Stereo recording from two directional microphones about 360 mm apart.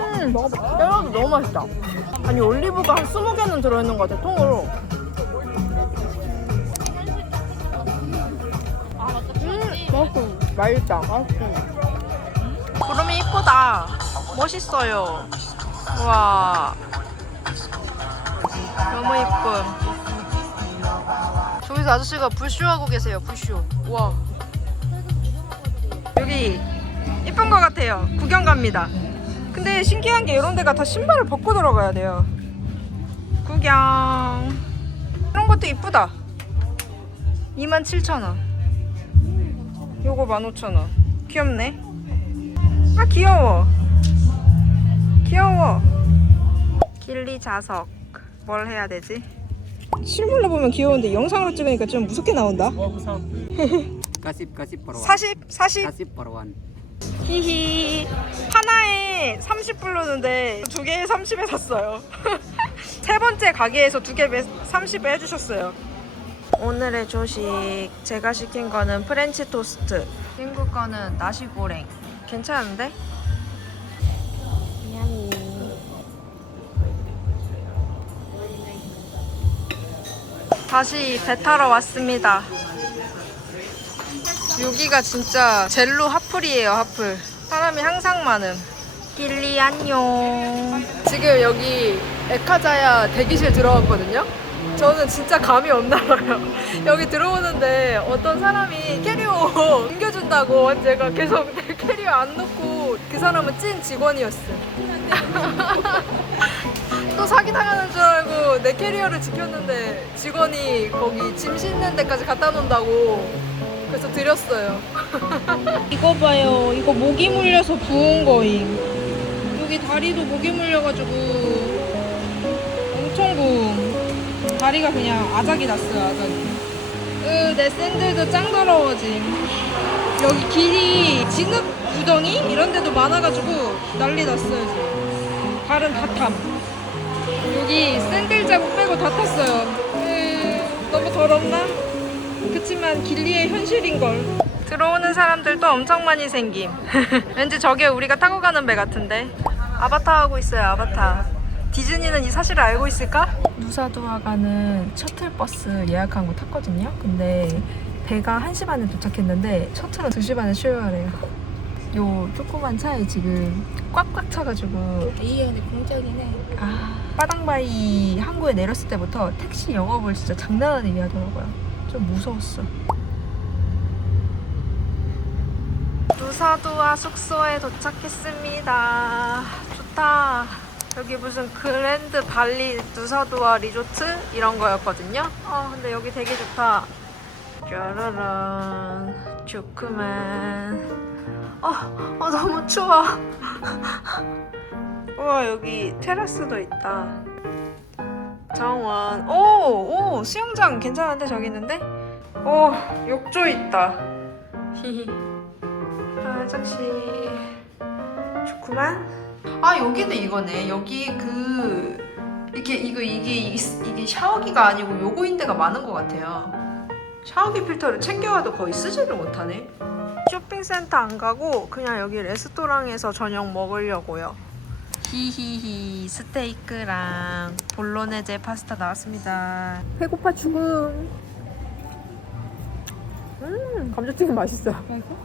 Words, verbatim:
음, 먹어봐. 샐러드 너무 맛있다. 아니 올리브가 한 스무 개는 들어있는 것 같아, 통으로. 음, 맛있어. 맛있다. 맛있어. 구름이 이쁘다. 멋있어요. 우와. 너무 이쁨. 저기서 아저씨가 불쇼하고 계세요. 불쇼. 우와. 여기 이쁜 것 같아요. 구경 갑니다. 근데 신기한 게 이런 데가 다 신발을 벗고 들어가야 돼요. 구경. 이런 것도 이쁘다. 이만 칠천 원. 요거 만 오천 원. 귀엽네. 아 귀여워. 귀여워. 길리 자석. 뭘 해야 되지? 실물로 보면 귀여운데 영상으로 찍으니까 좀 무섭게 나온다. 가십 가십 퍼원. 사십 사십. 가십 퍼원. 히히. 하나에 삼십 불르는데 두 개에 삼십에 샀어요. 세 번째 가게에서 두 개 삼십에 해주셨어요. 오늘의 조식 제가 시킨 거는 프렌치 토스트. 친구 거는 나시고랭. 괜찮은데? 야미. 다시 배 타러 왔습니다. 여기가 진짜 젤로 핫플이에요. 핫플. 사람이 항상 많음. 길리 안녕. 지금 여기 에카자야 대기실 들어왔거든요. 저는 진짜 감이 없나 봐요. 여기 들어오는데 어떤 사람이 캐리어 옮겨준다고 제가 계속 내 캐리어 안 놓고, 그 사람은 찐 직원이었어요. 또 사기당하는 줄 알고 내 캐리어를 지켰는데 직원이 거기 짐 싣는 데까지 갖다 놓는다고 그래서 드렸어요. 이거 봐요. 이거 모기 물려서 부은 거임. 여기 다리도 모기 물려가지고 엄청 부음. 다리가 그냥 아작이 났어요. 아작이. 으, 내 샌들도 짱 더러워짐. 여기 길이 진흙 구덩이 이런 데도 많아가지고 난리 났어요 지금. 발은 다 탐. 여기 샌들 자국 빼고 다 탔어요. 으, 너무 더럽나? 그치만 길리의 현실인걸. 들어오는 사람들도 엄청 많이 생김. 왠지 저게 우리가 타고 가는 배 같은데. 아바타 하고 있어요. 아바타. 디즈니는 이 사실을 알고 있을까? 누사두아가는 셔틀버스 예약한 거 탔거든요. 근데 배가 한 시 반에 도착했는데 셔틀은 두 시 반에 출발해요. 요 조그만 차에 지금 꽉꽉 차가지고. 이게 근데 공짜긴 해. 아, 빠당바이 항구에 내렸을 때부터 택시 영업을 진짜 장난 아니게 하더라고요. 좀 무서웠어. 누사두아 숙소에 도착했습니다. 좋다. 여기 무슨 그랜드 발리 누사두아 리조트 이런 거였거든요. 아 근데 여기 되게 좋다. 짜라란. 좋구만. 아, 아 너무 추워. 우와 여기 테라스도 있다. 정원. 오! 오! 수영장 괜찮은데 저기 있는데? 오! 욕조 있다. 히히. 아저씨. 좋구만. 아 여기도 이거네. 여기 그 이렇게 이거 이게 이게 샤워기가 아니고 요거인 데가 많은 것 같아요. 샤워기 필터를 챙겨와도 거의 쓰지를 못하네. 쇼핑센터 안 가고 그냥 여기 레스토랑에서 저녁 먹으려고요. 히히히. 스테이크랑 볼로네제 파스타 나왔습니다. 배고파 죽음. 음 감자튀김 맛있어요.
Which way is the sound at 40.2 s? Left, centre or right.
Centre.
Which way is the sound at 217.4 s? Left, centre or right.
Centre.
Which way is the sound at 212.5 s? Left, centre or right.
Centre.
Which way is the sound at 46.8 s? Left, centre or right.
Centre.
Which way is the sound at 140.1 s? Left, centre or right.
Centre.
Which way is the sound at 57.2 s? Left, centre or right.
Centre.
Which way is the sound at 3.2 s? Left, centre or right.
Centre.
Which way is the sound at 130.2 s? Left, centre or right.
Centre.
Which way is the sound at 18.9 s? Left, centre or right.
Centre.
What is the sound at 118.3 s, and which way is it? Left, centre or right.
Speech, centre.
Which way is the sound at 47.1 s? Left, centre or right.
Centre.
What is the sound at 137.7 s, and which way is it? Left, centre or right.
Speech, centre.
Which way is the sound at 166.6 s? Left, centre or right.
Centre.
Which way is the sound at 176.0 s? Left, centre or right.
Centre.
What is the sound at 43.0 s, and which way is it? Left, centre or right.
Speech, centre.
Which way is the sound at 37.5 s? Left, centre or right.
Centre.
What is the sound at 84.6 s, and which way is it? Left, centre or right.
Speech, centre.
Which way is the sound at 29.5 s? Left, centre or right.
Centre.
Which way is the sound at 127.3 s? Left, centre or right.
Centre.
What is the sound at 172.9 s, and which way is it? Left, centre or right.
Plop, centre.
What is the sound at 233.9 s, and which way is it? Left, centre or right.
Speech, centre.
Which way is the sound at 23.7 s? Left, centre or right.
Centre.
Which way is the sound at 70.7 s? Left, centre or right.
Centre.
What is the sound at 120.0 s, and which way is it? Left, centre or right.
Speech, centre.